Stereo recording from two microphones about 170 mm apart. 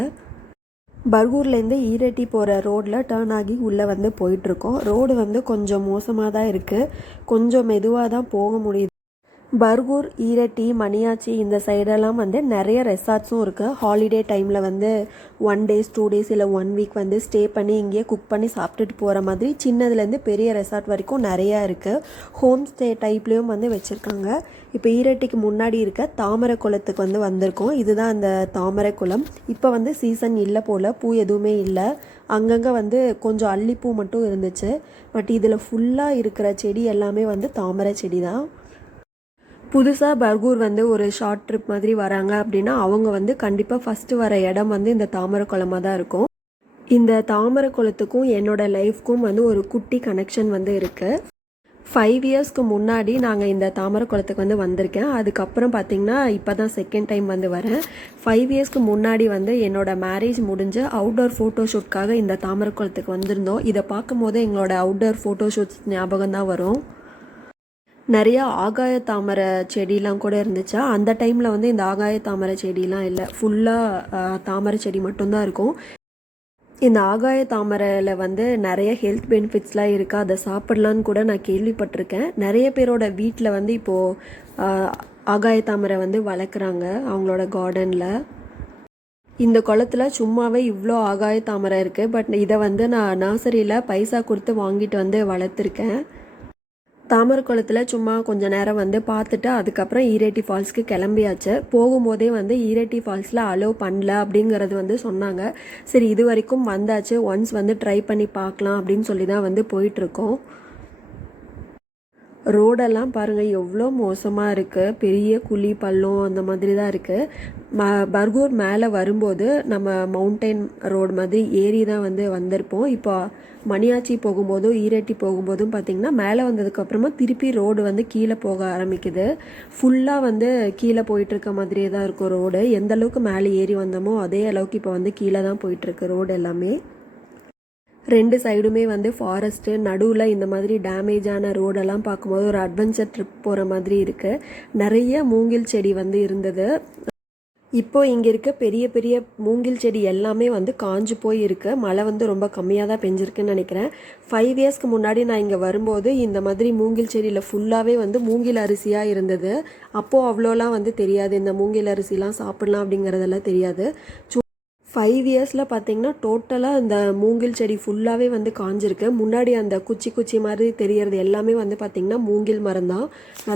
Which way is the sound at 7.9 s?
5° left (ahead or behind).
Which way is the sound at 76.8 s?
20° left (ahead or behind).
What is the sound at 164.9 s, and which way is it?
A woman's voice, 20° left (ahead or behind).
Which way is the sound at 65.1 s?
Centre (ahead or behind).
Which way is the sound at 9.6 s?
15° left (ahead or behind).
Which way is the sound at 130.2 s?
10° left (ahead or behind).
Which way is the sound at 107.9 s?
5° left (ahead or behind).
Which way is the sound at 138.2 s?
10° left (ahead or behind).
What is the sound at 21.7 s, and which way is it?
A woman's voice, centre (ahead or behind).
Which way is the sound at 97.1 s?
15° left (ahead or behind).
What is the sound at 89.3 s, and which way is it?
Speech, centre (ahead or behind).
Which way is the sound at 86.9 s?
10° right (ahead or behind).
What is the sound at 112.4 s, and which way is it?
A woman's voice, 10° left (ahead or behind).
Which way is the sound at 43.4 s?
5° left (ahead or behind).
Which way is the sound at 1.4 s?
15° left (ahead or behind).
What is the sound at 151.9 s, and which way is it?
A woman's voice, 5° left (ahead or behind).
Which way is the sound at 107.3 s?
5° right (ahead or behind).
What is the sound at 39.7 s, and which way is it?
A woman's voice, 10° left (ahead or behind).